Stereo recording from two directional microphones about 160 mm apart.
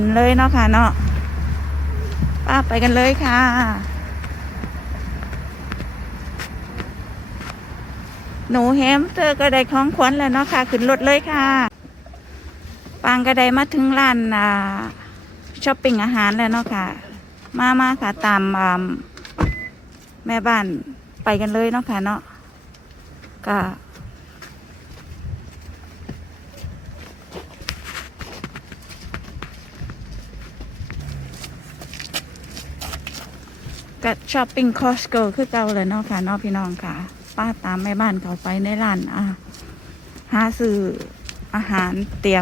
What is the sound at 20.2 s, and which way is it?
A woman's voice, 15° left (ahead or behind).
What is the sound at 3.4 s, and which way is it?
Speech, 20° right (ahead or behind).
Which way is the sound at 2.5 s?
5° right (ahead or behind).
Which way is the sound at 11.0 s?
10° right (ahead or behind).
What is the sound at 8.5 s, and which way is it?
Speech, centre (ahead or behind).